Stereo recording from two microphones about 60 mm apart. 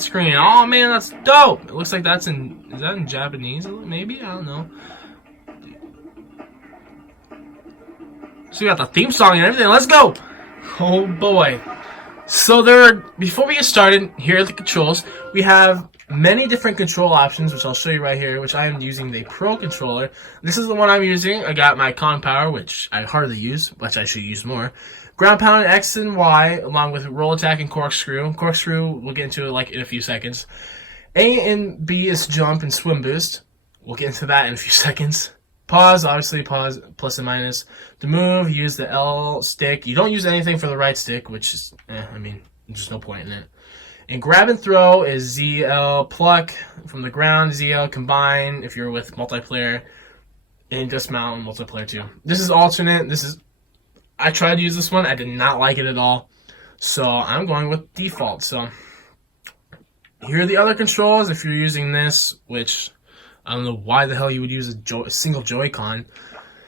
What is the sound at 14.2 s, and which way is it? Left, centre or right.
Speech, right.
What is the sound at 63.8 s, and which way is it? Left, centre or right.
Speech, right.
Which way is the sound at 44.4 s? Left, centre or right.
Right.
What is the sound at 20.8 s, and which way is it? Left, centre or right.
Speech, right.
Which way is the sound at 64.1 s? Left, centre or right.
Right.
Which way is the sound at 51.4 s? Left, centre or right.
Right.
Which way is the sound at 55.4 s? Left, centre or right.
Right.